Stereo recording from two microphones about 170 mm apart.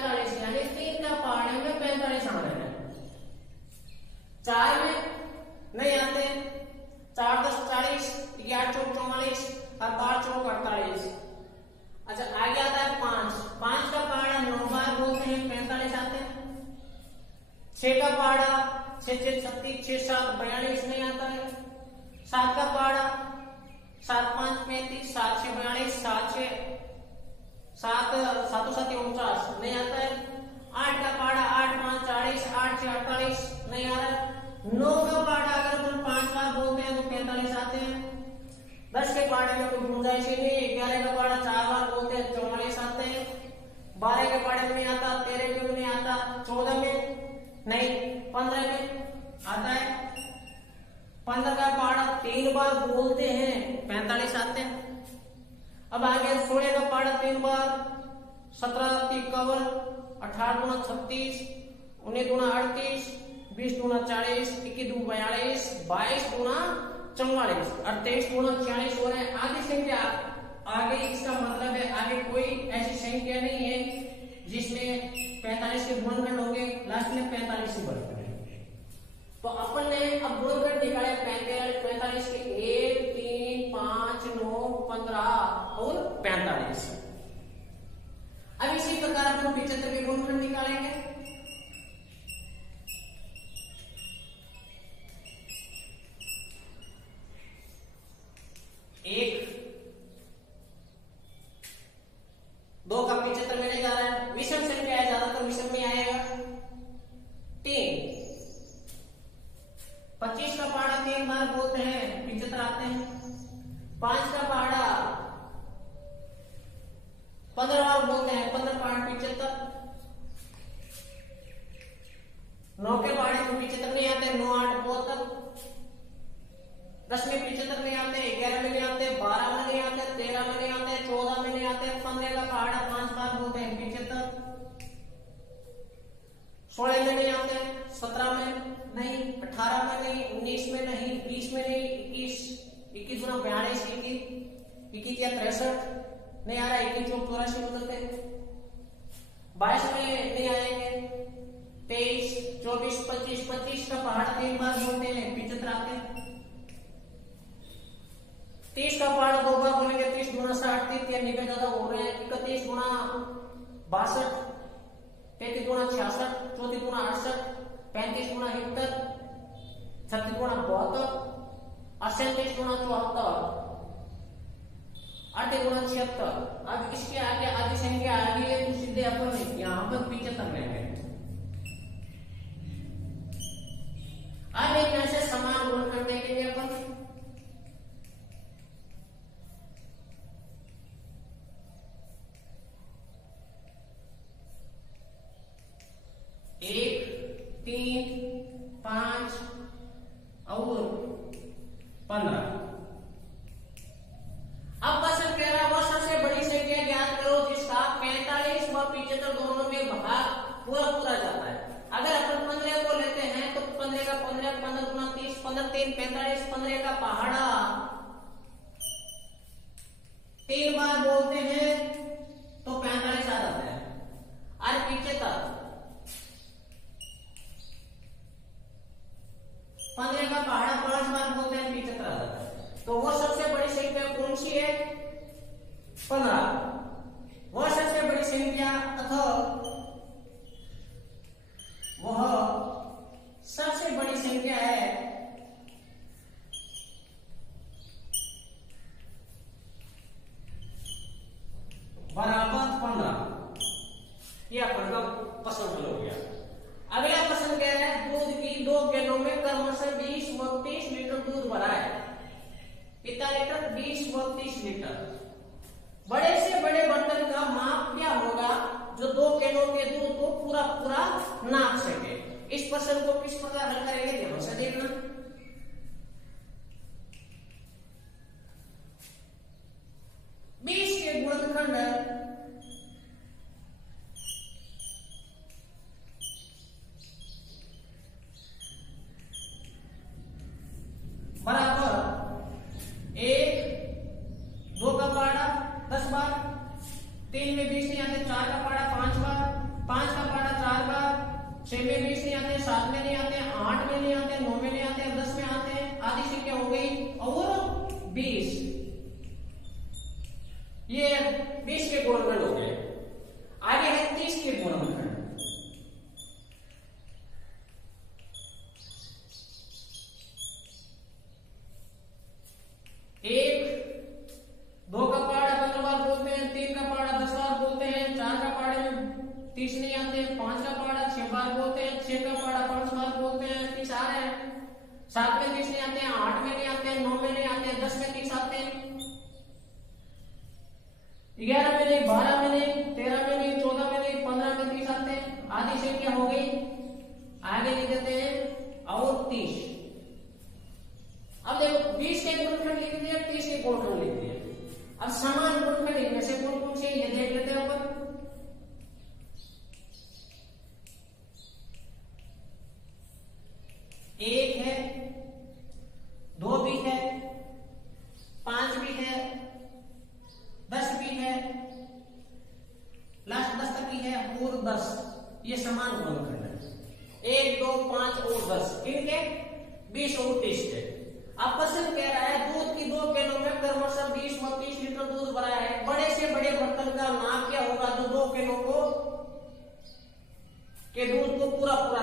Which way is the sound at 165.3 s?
15° left (ahead or behind).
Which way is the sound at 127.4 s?
15° left (ahead or behind).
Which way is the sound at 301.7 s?
Centre (ahead or behind).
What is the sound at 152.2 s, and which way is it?
Speech, 20° left (ahead or behind).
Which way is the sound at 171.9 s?
15° left (ahead or behind).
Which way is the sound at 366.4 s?
Centre (ahead or behind).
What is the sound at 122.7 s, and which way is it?
Speech, 15° left (ahead or behind).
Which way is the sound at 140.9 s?
Centre (ahead or behind).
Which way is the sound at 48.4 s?
35° left (ahead or behind).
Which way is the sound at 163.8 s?
15° left (ahead or behind).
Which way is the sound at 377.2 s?
20° left (ahead or behind).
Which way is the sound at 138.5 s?
20° left (ahead or behind).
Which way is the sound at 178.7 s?
Centre (ahead or behind).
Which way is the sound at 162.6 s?
15° left (ahead or behind).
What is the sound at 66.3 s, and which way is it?
A woman's voice, centre (ahead or behind).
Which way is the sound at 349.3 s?
Centre (ahead or behind).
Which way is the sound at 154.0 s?
Centre (ahead or behind).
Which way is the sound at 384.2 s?
Centre (ahead or behind).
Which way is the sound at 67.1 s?
15° left (ahead or behind).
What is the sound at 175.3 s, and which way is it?
A woman's voice, 15° left (ahead or behind).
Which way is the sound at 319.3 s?
Centre (ahead or behind).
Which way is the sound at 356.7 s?
15° left (ahead or behind).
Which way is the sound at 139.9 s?
20° left (ahead or behind).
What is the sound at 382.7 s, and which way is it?
Speech, 15° left (ahead or behind).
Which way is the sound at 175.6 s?
15° left (ahead or behind).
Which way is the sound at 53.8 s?
5° left (ahead or behind).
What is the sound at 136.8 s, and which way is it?
Speech, 20° left (ahead or behind).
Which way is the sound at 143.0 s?
10° left (ahead or behind).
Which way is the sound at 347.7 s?
Centre (ahead or behind).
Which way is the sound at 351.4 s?
20° left (ahead or behind).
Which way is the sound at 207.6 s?
Centre (ahead or behind).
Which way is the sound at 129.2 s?
15° left (ahead or behind).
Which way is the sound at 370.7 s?
Centre (ahead or behind).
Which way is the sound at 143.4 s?
15° left (ahead or behind).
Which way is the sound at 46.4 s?
15° left (ahead or behind).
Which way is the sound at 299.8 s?
Centre (ahead or behind).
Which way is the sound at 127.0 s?
15° left (ahead or behind).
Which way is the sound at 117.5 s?
30° left (ahead or behind).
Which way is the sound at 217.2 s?
Centre (ahead or behind).